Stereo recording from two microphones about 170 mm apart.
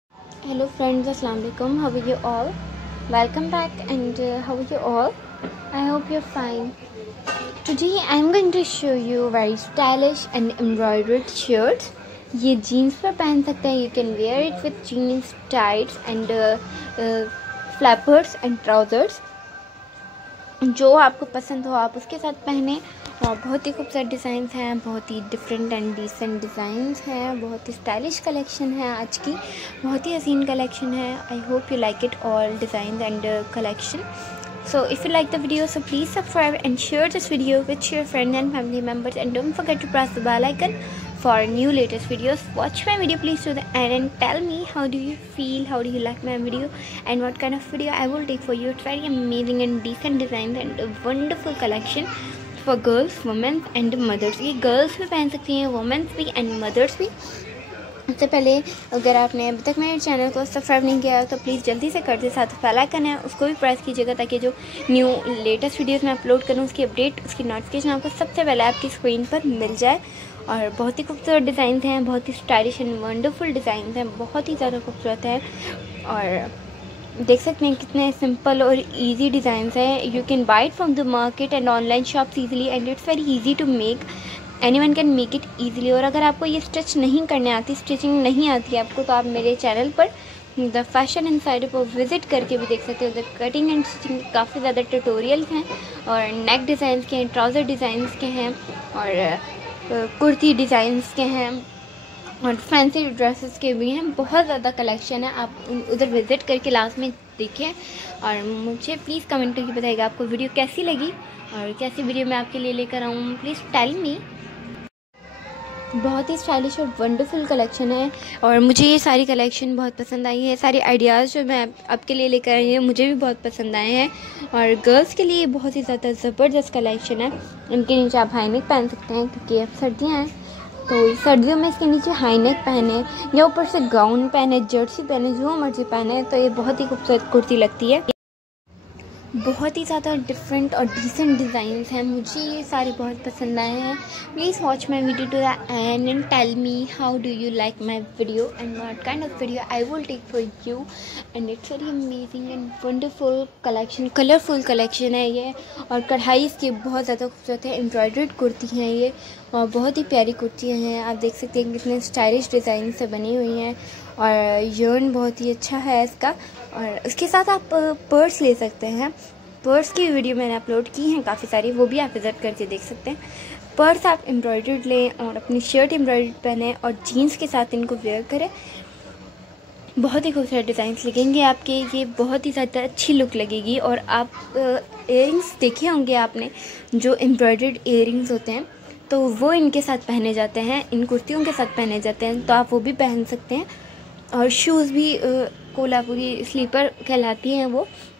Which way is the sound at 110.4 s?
5° left (ahead or behind).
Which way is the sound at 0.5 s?
25° left (ahead or behind).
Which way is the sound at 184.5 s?
10° left (ahead or behind).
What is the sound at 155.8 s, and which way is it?
A woman's voice, 25° left (ahead or behind).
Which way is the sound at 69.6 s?
20° left (ahead or behind).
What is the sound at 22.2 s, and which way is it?
A woman's voice, 5° left (ahead or behind).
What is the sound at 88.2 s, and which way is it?
A woman's voice, centre (ahead or behind).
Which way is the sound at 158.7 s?
30° left (ahead or behind).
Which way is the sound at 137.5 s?
40° left (ahead or behind).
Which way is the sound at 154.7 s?
50° left (ahead or behind).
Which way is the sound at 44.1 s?
10° left (ahead or behind).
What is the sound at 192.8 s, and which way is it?
A woman's voice, 25° left (ahead or behind).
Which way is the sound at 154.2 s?
40° left (ahead or behind).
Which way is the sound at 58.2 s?
35° left (ahead or behind).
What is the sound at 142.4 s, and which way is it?
A child's voice, 10° left (ahead or behind).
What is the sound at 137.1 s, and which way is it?
A woman's voice, 25° left (ahead or behind).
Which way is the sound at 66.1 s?
Centre (ahead or behind).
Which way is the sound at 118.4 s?
80° left.